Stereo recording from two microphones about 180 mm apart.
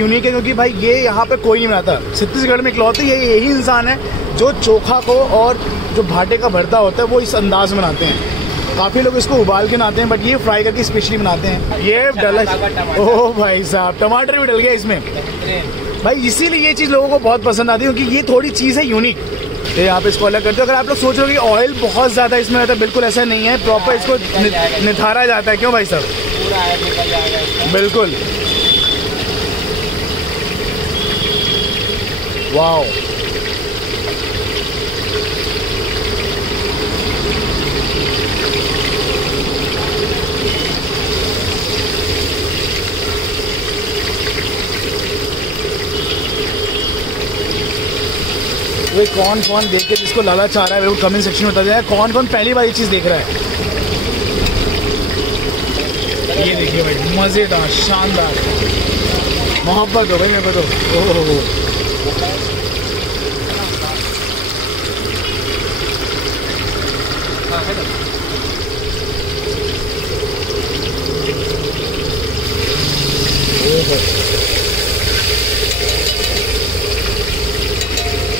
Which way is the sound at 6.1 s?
20° left (ahead or behind).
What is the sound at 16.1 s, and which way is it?
Speech, 20° left (ahead or behind).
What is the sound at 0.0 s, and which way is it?
Speech, 20° left (ahead or behind).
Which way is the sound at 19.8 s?
15° left (ahead or behind).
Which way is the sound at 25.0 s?
15° left (ahead or behind).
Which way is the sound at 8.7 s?
20° left (ahead or behind).